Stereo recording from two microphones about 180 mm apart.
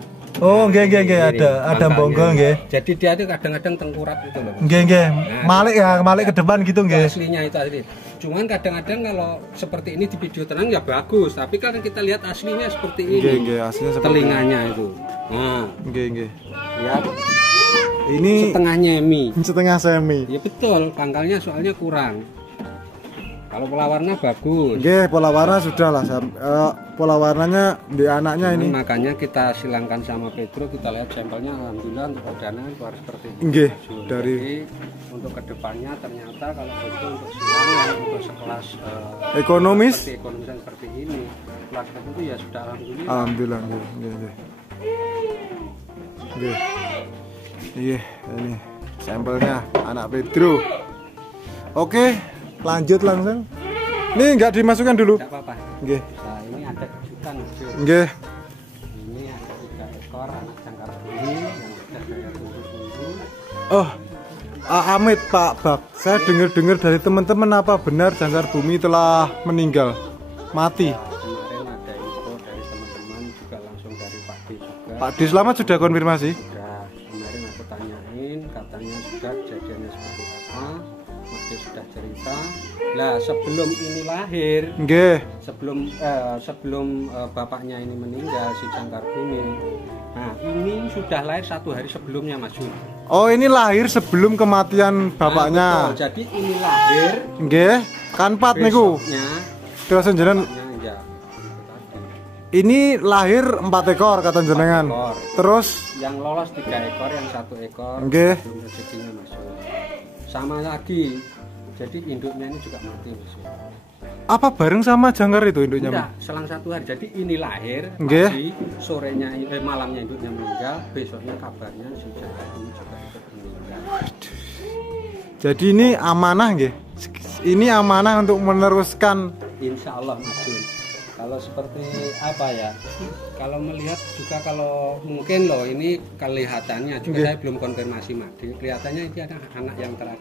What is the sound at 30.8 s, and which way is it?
Speech, 35° left (ahead or behind).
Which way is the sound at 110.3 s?
20° left (ahead or behind).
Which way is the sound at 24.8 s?
15° left (ahead or behind).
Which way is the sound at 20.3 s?
45° left (ahead or behind).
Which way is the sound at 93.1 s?
Centre (ahead or behind).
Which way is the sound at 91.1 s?
10° left (ahead or behind).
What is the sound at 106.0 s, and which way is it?
Speech, 5° left (ahead or behind).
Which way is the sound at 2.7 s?
50° left (ahead or behind).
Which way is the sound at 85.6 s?
15° left (ahead or behind).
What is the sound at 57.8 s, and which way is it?
Speech, centre (ahead or behind).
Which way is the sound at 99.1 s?
20° left (ahead or behind).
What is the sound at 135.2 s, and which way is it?
Speech, 55° left (ahead or behind).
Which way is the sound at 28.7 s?
60° left (ahead or behind).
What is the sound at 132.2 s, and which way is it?
Speech, 35° left (ahead or behind).